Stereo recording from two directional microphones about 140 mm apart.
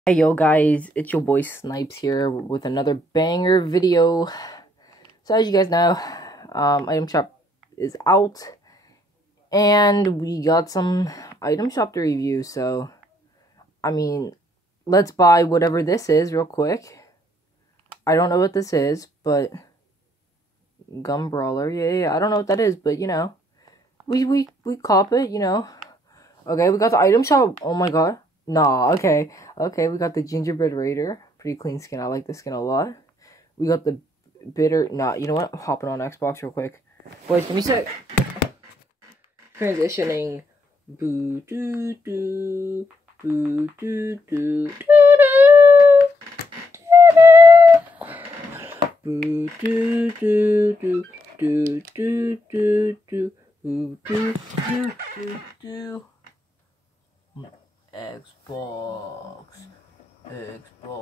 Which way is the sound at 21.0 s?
25° left (ahead or behind).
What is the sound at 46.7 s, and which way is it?
Music, 20° right (ahead or behind).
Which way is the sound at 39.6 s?
20° right (ahead or behind).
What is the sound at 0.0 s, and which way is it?
Speech, 5° left (ahead or behind).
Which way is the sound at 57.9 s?
35° left (ahead or behind).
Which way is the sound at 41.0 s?
15° right (ahead or behind).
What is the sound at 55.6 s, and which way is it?
Speech, 25° left (ahead or behind).